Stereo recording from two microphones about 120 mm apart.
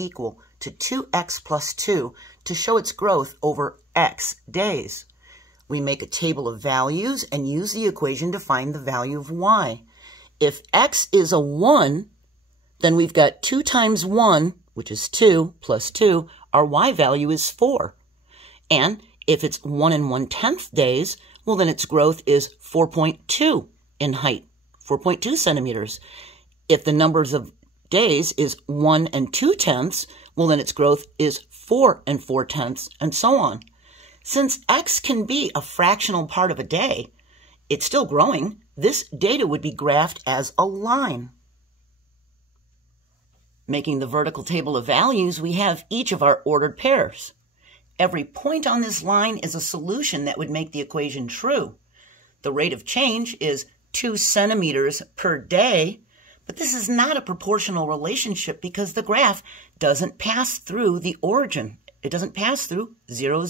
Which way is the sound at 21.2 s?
60° right (ahead or behind).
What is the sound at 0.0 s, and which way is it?
Speech, 25° right (ahead or behind).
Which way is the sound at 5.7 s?
35° right (ahead or behind).